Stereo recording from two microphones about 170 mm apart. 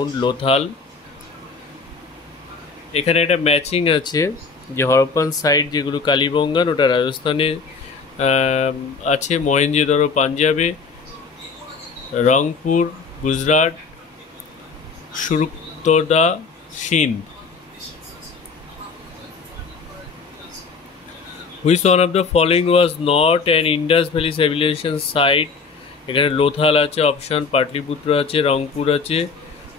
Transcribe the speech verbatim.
লোথাল এখানে একটা ম্যাচিং আছে যে হরপ্পান সাইট যেগুলো কালীবঙ্গান ওটা রাজস্থানে আছে, মহেঞ্জোদারো পাঞ্জাবে, Rangpur Gujarat, সুরতদা Sindh. Which one of the following was not an Indus Valley civilization site? এখানে লোথাল আছে অপশন, পাটলিপুত্র আছে, রংপুর আছে,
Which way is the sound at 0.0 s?
25° left (ahead or behind).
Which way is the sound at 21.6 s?
40° left (ahead or behind).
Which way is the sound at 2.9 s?
40° left (ahead or behind).